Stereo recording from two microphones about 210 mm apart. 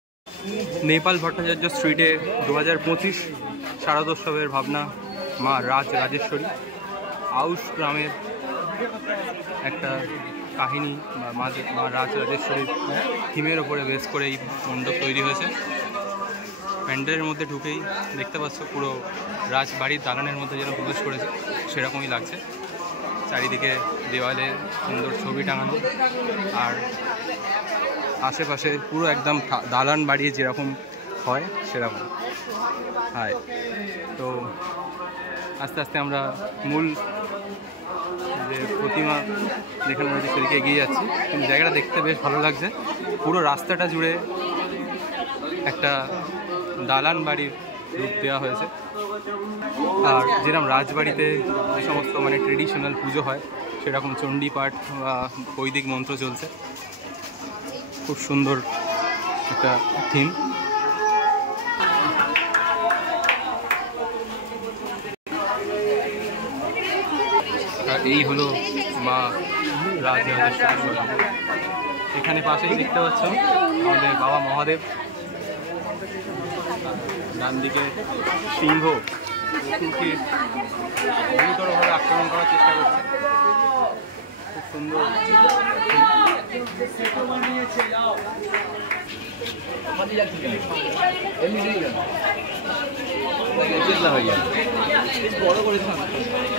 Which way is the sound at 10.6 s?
15° right (ahead or behind).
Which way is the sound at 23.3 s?
10° right (ahead or behind).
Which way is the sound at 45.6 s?
15° right (ahead or behind).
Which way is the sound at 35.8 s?
15° right (ahead or behind).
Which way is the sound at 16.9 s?
5° right (ahead or behind).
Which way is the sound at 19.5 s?
5° right (ahead or behind).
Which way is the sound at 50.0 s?
15° right (ahead or behind).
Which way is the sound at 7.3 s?
10° right (ahead or behind).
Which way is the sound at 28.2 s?
15° right (ahead or behind).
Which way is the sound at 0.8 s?
10° right (ahead or behind).